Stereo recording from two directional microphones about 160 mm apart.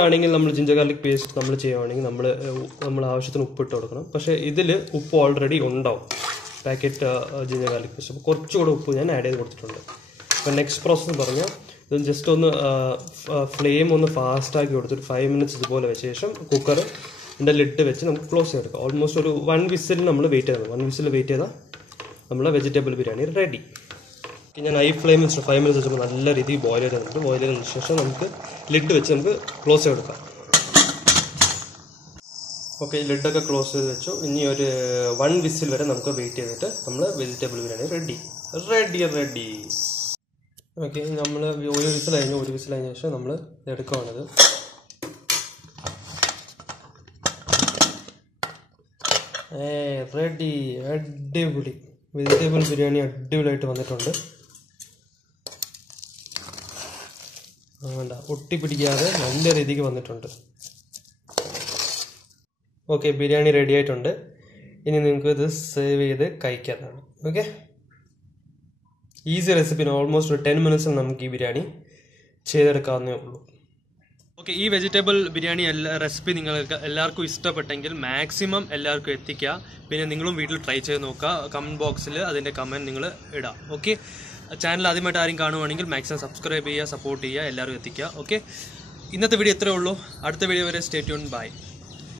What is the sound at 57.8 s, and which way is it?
Speech, 5° left (ahead or behind).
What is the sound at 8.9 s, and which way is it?
Speech, 50° left (ahead or behind).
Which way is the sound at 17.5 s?
45° left (ahead or behind).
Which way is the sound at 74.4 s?
5° right (ahead or behind).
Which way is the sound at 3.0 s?
40° left (ahead or behind).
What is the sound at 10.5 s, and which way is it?
Speech, 45° left (ahead or behind).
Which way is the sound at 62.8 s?
10° left (ahead or behind).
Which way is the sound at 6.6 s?
45° left (ahead or behind).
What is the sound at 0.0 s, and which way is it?
Speech, 45° left (ahead or behind).